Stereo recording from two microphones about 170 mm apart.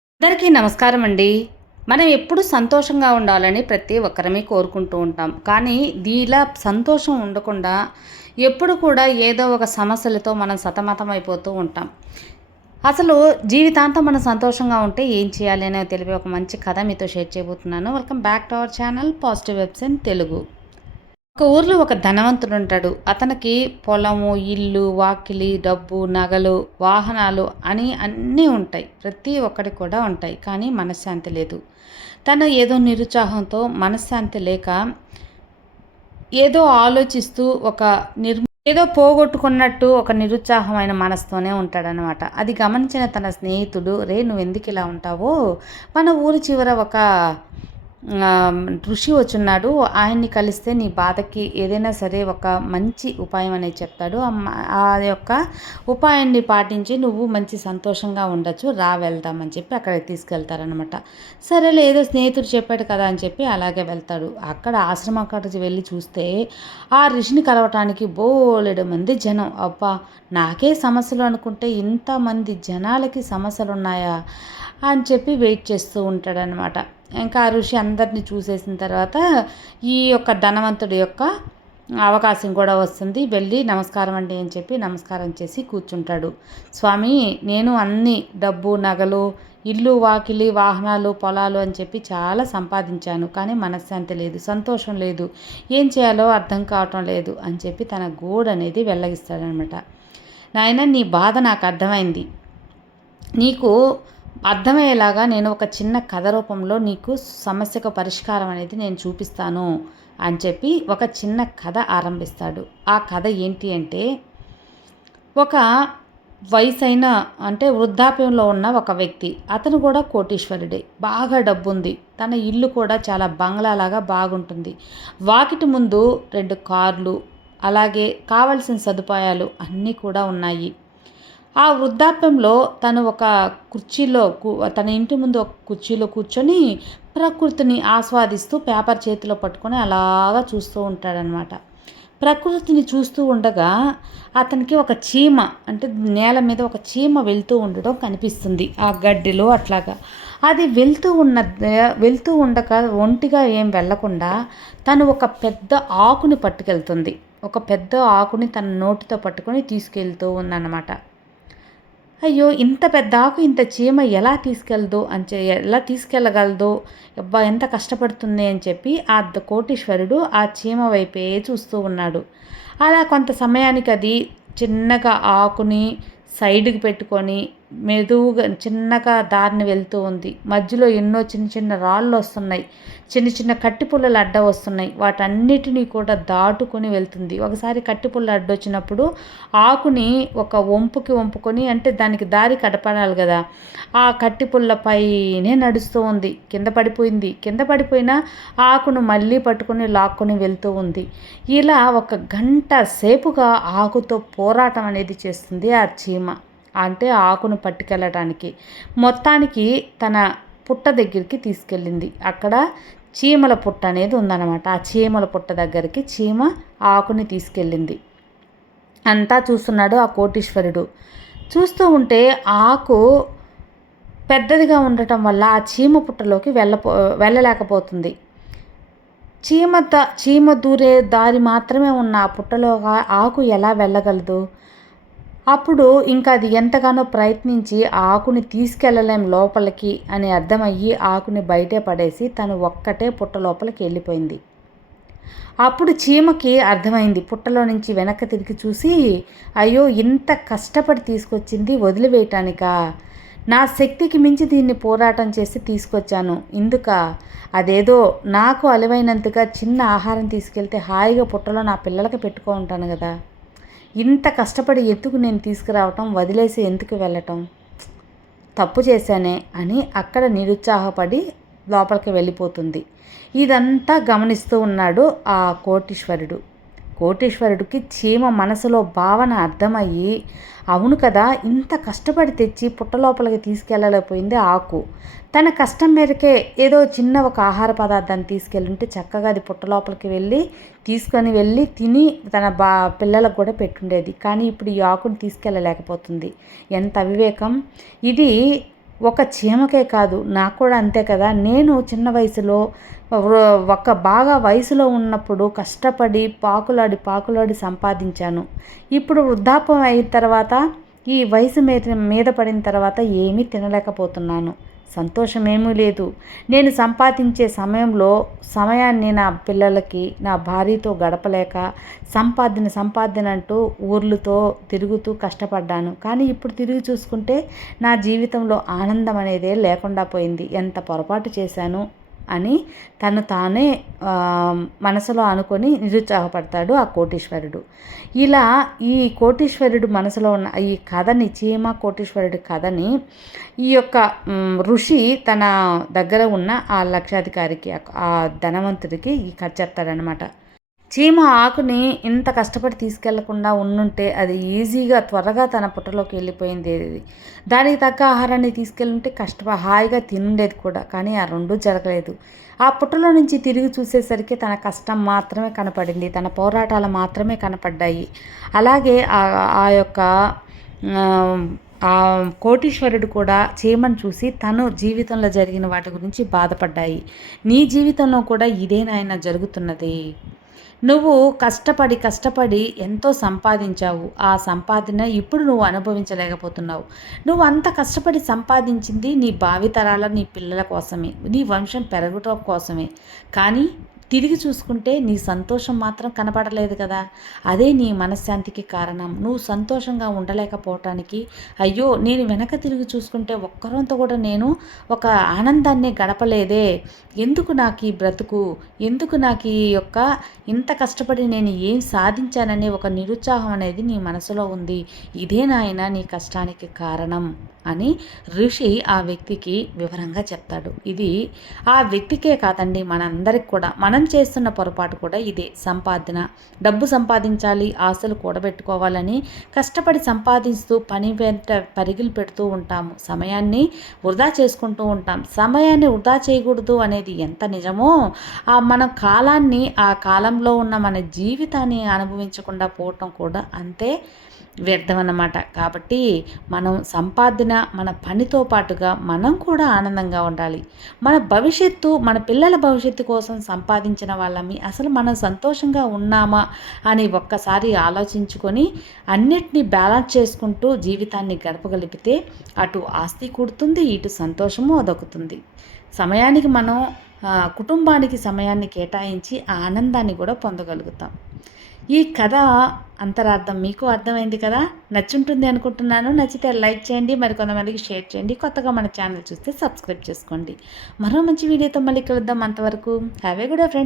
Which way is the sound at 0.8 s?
15° right (ahead or behind).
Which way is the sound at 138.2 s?
25° right (ahead or behind).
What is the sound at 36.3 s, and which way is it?
Music, 30° right (ahead or behind).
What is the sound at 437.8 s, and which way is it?
Speech, 30° right (ahead or behind).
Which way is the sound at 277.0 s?
15° right (ahead or behind).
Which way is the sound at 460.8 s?
35° right (ahead or behind).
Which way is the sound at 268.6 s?
15° right (ahead or behind).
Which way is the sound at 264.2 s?
15° right (ahead or behind).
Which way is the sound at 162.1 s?
25° right (ahead or behind).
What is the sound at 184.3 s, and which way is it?
A woman's voice, 20° right (ahead or behind).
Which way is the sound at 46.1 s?
20° right (ahead or behind).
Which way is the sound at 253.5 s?
20° right (ahead or behind).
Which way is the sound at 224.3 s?
25° right (ahead or behind).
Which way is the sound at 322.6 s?
10° right (ahead or behind).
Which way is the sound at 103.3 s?
25° right (ahead or behind).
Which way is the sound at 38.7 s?
25° right (ahead or behind).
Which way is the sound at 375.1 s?
35° right (ahead or behind).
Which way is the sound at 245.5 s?
20° right (ahead or behind).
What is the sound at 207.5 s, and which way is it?
A woman's voice, 20° right (ahead or behind).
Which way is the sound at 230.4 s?
25° right (ahead or behind).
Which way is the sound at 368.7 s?
20° right (ahead or behind).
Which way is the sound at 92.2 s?
25° right (ahead or behind).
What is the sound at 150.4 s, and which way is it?
Speech, 25° right (ahead or behind).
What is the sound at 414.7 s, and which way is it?
A woman's voice, 30° right (ahead or behind).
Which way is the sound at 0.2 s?
30° right (ahead or behind).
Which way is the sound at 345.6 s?
20° right (ahead or behind).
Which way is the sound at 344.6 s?
15° right (ahead or behind).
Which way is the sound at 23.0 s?
25° right (ahead or behind).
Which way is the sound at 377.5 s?
20° right (ahead or behind).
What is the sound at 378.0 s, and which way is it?
A woman's voice, 35° right (ahead or behind).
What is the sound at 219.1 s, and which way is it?
A woman's voice, 20° right (ahead or behind).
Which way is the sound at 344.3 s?
5° right (ahead or behind).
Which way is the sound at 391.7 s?
35° right (ahead or behind).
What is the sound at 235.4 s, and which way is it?
A woman's voice, 20° right (ahead or behind).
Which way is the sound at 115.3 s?
25° right (ahead or behind).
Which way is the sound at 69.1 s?
25° right (ahead or behind).